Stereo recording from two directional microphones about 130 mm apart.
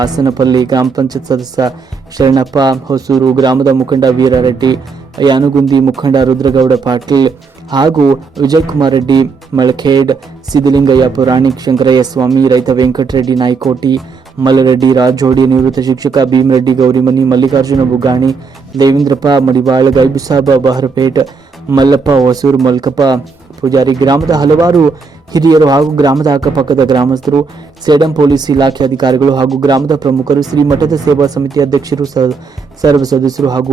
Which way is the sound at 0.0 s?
30° right (ahead or behind).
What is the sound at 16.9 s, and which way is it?
Speech, 30° right (ahead or behind).